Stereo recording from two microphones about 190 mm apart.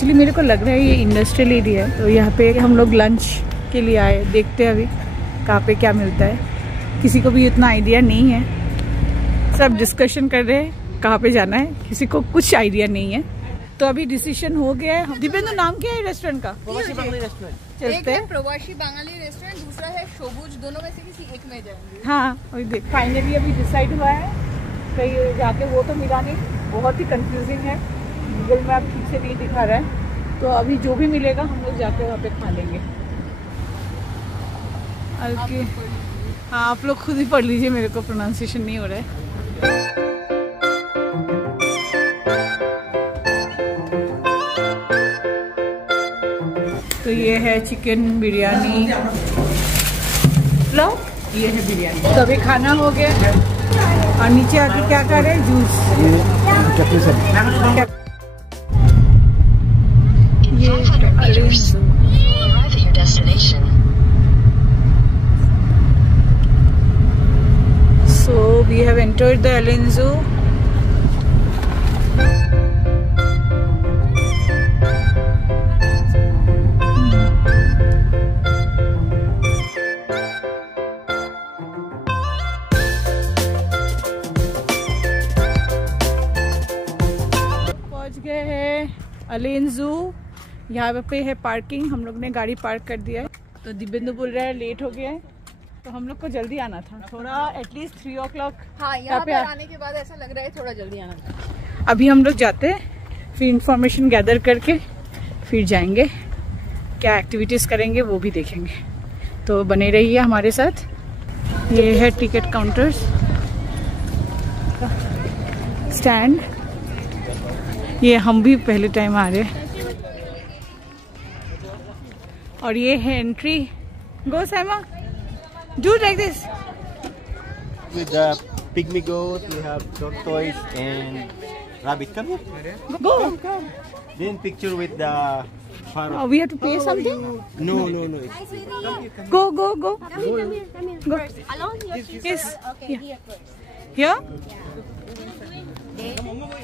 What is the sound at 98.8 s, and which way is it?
A woman's voice, 10° right (ahead or behind).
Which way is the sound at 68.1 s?
Centre (ahead or behind).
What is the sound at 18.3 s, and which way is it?
A woman's voice, 45° right (ahead or behind).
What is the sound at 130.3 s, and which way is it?
Speech, 15° left (ahead or behind).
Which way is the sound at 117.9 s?
Centre (ahead or behind).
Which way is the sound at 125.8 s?
5° right (ahead or behind).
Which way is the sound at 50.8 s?
10° left (ahead or behind).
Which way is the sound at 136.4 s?
15° left (ahead or behind).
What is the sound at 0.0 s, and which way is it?
Speech, 20° right (ahead or behind).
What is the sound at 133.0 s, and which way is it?
Speech, 40° right (ahead or behind).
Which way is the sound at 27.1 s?
10° left (ahead or behind).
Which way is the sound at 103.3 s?
15° right (ahead or behind).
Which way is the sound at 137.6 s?
50° left (ahead or behind).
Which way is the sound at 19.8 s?
15° right (ahead or behind).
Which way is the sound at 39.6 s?
Centre (ahead or behind).